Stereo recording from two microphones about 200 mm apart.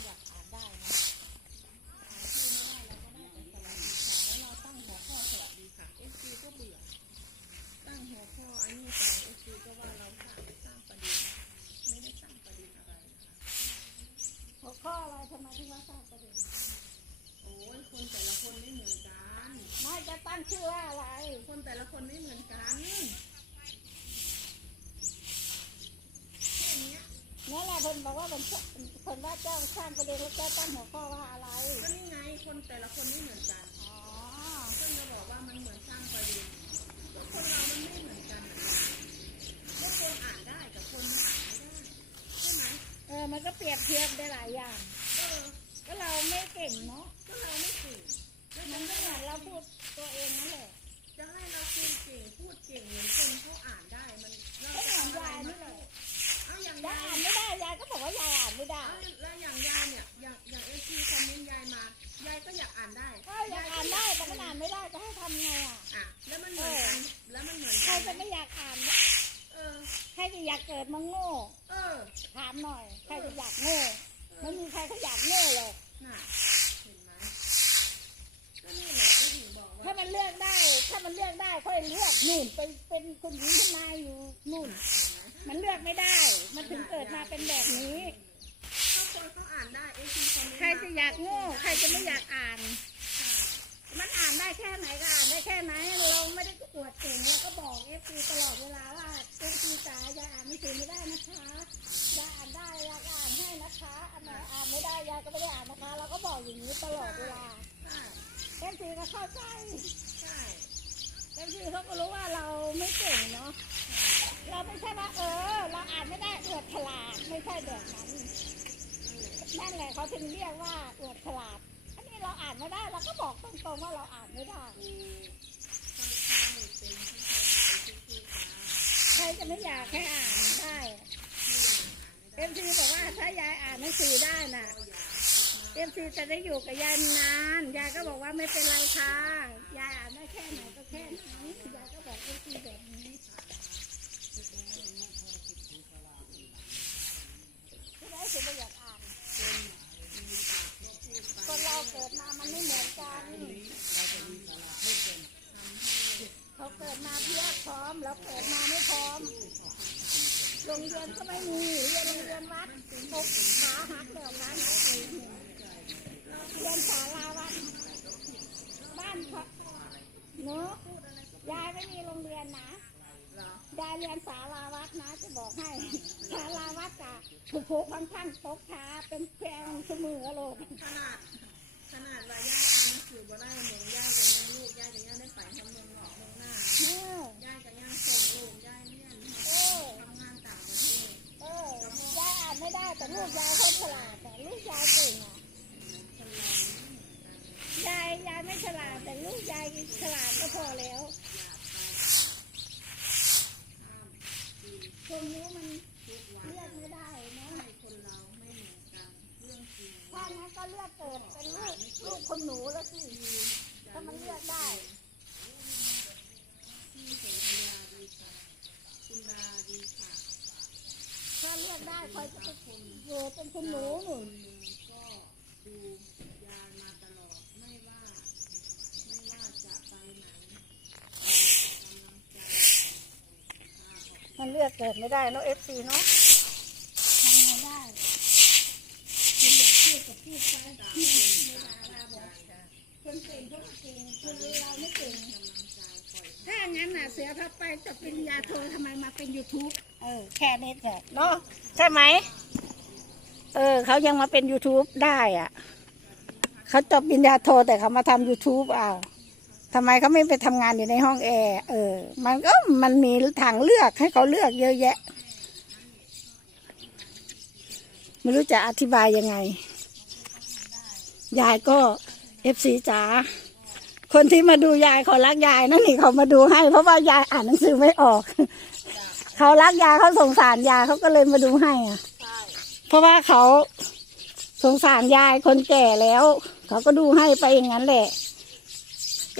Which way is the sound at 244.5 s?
45° left (ahead or behind).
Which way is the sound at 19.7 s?
25° left (ahead or behind).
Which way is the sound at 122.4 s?
5° right (ahead or behind).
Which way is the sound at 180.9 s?
55° right (ahead or behind).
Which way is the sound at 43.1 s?
15° left (ahead or behind).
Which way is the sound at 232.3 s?
40° right (ahead or behind).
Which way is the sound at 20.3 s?
20° left (ahead or behind).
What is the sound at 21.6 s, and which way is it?
Speech, 55° right (ahead or behind).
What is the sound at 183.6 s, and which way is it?
Speech, 10° right (ahead or behind).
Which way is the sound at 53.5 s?
50° right (ahead or behind).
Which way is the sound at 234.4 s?
35° right (ahead or behind).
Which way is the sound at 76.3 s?
10° right (ahead or behind).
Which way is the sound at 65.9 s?
50° right (ahead or behind).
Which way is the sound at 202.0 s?
20° right (ahead or behind).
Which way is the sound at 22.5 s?
55° right (ahead or behind).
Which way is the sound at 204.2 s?
Centre (ahead or behind).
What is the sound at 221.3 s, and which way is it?
Snake, 25° right (ahead or behind).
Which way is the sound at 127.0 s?
10° right (ahead or behind).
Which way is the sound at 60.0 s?
55° right (ahead or behind).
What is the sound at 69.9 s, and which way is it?
Speech, 10° right (ahead or behind).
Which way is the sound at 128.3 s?
10° right (ahead or behind).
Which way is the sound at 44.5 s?
10° left (ahead or behind).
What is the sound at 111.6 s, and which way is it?
Speech, 10° right (ahead or behind).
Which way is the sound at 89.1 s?
55° right (ahead or behind).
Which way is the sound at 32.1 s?
55° right (ahead or behind).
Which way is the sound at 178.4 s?
5° right (ahead or behind).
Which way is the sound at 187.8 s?
15° right (ahead or behind).